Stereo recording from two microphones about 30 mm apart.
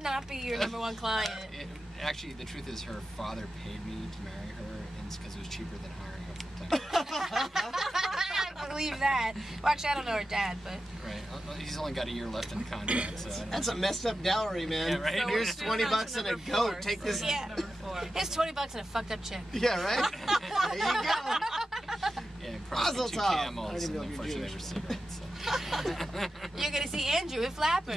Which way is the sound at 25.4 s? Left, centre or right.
Centre.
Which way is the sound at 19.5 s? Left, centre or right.
Centre.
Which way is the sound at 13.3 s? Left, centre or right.
Centre.